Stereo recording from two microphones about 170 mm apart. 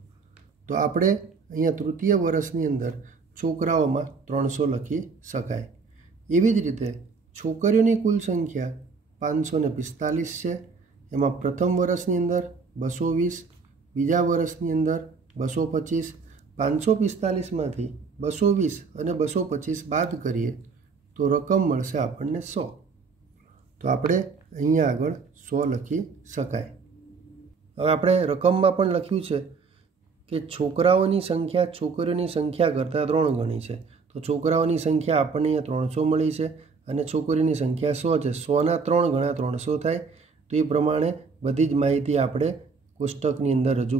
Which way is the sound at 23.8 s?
50° right (ahead or behind).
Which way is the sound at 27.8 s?
35° right (ahead or behind).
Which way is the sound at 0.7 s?
50° right (ahead or behind).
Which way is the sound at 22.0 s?
45° right (ahead or behind).